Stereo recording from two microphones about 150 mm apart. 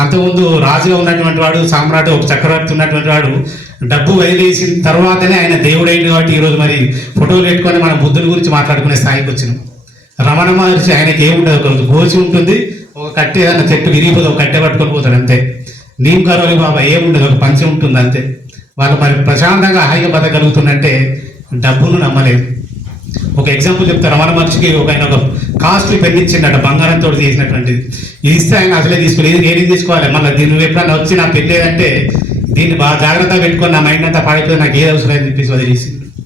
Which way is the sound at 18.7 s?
15° right (ahead or behind).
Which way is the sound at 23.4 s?
15° right (ahead or behind).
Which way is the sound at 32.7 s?
15° right (ahead or behind).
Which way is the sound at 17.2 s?
15° right (ahead or behind).